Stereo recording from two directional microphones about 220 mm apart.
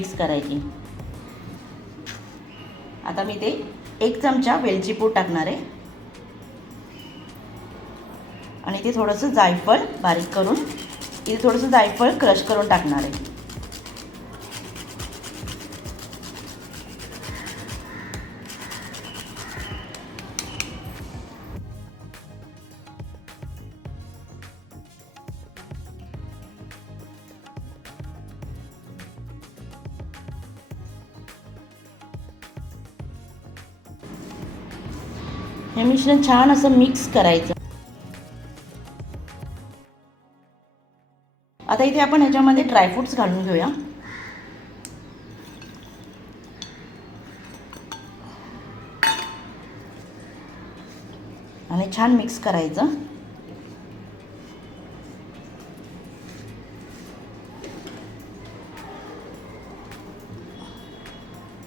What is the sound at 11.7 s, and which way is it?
A woman's voice, 10° left (ahead or behind).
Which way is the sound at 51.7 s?
15° left (ahead or behind).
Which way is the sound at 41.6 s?
5° left (ahead or behind).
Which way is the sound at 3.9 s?
Centre (ahead or behind).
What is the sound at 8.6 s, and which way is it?
A woman's voice, 10° left (ahead or behind).